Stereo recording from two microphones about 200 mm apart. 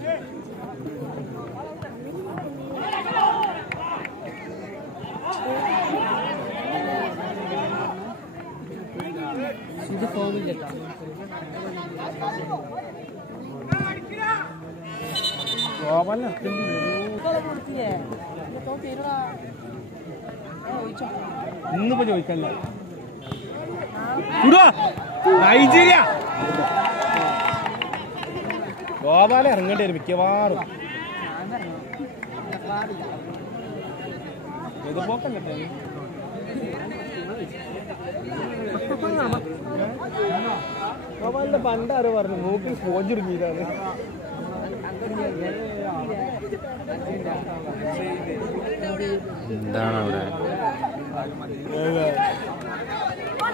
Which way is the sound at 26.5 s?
30° left (ahead or behind).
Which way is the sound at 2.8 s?
40° left (ahead or behind).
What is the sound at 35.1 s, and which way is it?
Speech, 50° left (ahead or behind).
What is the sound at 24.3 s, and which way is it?
Speech, 60° left (ahead or behind).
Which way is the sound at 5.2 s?
40° left (ahead or behind).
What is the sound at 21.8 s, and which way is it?
Speech, 45° left (ahead or behind).